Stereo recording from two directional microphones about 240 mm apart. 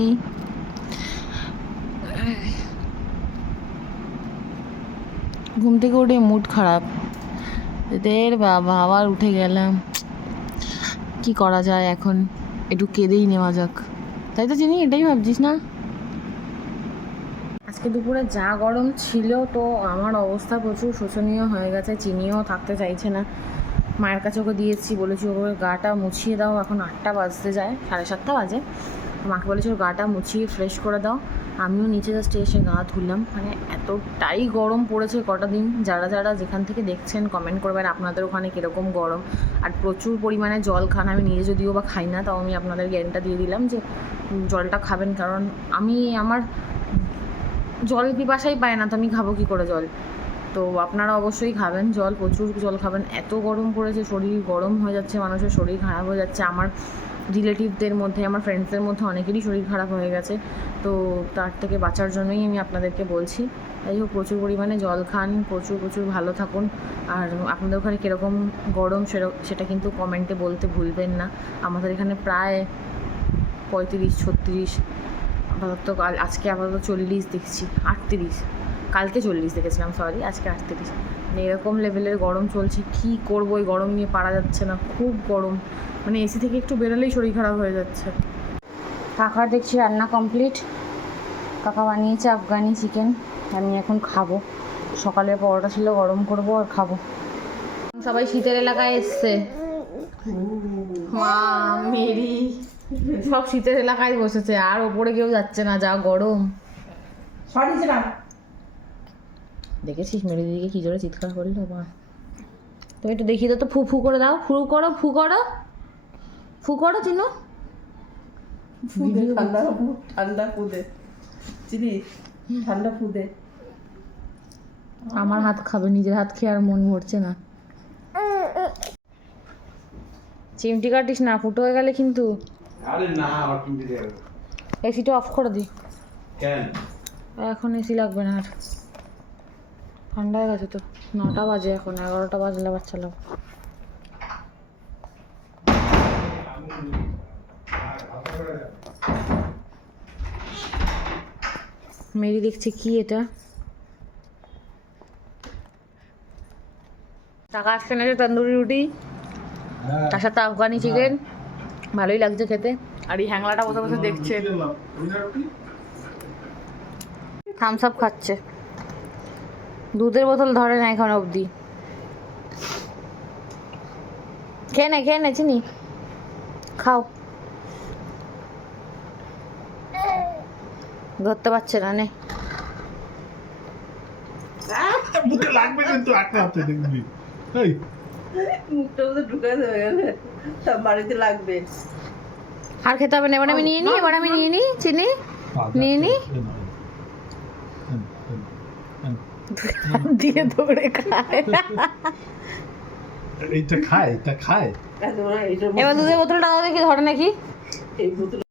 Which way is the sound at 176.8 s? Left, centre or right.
Centre.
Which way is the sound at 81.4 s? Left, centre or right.
Centre.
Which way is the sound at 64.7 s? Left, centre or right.
Centre.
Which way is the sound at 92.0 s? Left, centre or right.
Centre.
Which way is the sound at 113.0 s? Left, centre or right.
Right.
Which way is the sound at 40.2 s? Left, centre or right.
Centre.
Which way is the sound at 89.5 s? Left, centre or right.
Centre.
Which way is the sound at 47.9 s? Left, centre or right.
Centre.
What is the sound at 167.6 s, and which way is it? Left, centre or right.
A woman's voice, centre.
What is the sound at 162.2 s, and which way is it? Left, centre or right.
A woman's voice, centre.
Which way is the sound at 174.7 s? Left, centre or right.
Centre.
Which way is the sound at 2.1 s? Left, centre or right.
Centre.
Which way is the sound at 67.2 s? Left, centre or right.
Centre.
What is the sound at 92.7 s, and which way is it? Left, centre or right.
Speech, centre.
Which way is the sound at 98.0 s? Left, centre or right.
Centre.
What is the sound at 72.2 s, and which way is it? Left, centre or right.
Speech, centre.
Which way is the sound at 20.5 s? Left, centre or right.
Centre.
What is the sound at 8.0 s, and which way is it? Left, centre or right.
A woman's voice, left.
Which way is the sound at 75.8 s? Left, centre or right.
Centre.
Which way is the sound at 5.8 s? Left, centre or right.
Left.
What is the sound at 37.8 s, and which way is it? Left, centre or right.
Speech, centre.